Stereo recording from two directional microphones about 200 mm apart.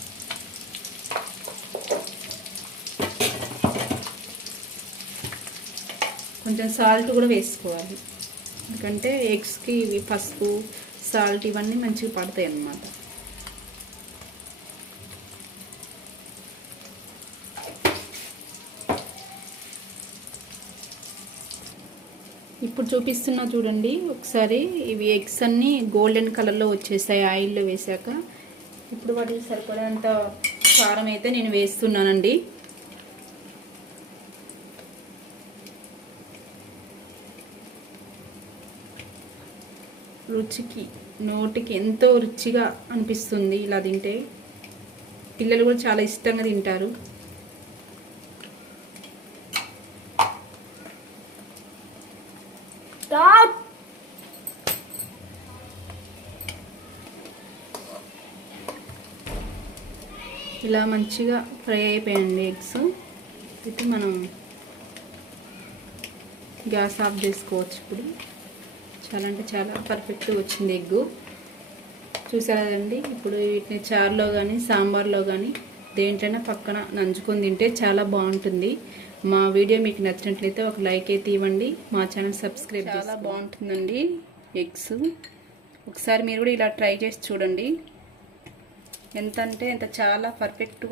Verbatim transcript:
కొంచెం సాల్ట్ కూడా వేసుకోవాలి, ఎందుకంటే ఎగ్స్కి ఇవి పసుపు సాల్ట్ ఇవన్నీ మంచిగా పడతాయి అన్నమాట. ఇప్పుడు చూపిస్తున్నా చూడండి ఒకసారి. ఇవి ఎగ్స్ అన్నీ గోల్డెన్ కలర్లో వచ్చేసాయి ఆయిల్లో వేసాక. ఇప్పుడు వాటికి సరిపడేంత కారం అయితే నేను వేస్తున్నానండి. రుచికి నోటికి ఎంతో రుచిగా అనిపిస్తుంది ఇలా తింటే. పిల్లలు కూడా చాలా ఇష్టంగా తింటారు. ఇలా మంచిగా ఫ్రై అయిపోయాయండి ఎగ్స్. అయితే మనం గ్యాస్ ఆఫ్ చేసుకోవచ్చు. ఇప్పుడు చాలా అంటే చాలా పర్ఫెక్ట్గా వచ్చింది ఎగ్గు. చూసారా కదండి. ఇప్పుడు వీటిని చారులో కానీ సాంబార్లో కానీ దేంట్లైనా పక్కన నంచుకొని తింటే చాలా బాగుంటుంది. మా వీడియో మీకు నచ్చినట్లయితే ఒక లైక్ అయితే ఇవ్వండి. మా ఛానల్ సబ్స్క్రైబ్ చాలా బాగుంటుందండి ఎగ్స్. ఒకసారి మీరు కూడా ఇలా ట్రై చేసి చూడండి. ఎంత అంటే ఎంత చాలా పర్ఫెక్ట్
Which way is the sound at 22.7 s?
25° right (ahead or behind).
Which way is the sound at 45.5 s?
60° right (ahead or behind).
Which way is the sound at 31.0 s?
60° right (ahead or behind).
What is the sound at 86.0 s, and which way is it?
Speech, 55° right (ahead or behind).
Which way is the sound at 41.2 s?
60° right (ahead or behind).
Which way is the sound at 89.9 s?
65° right (ahead or behind).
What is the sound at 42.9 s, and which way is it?
A woman's voice, 60° right (ahead or behind).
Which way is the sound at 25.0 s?
45° right (ahead or behind).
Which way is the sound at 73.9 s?
60° right (ahead or behind).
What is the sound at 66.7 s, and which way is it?
Speech, 60° right (ahead or behind).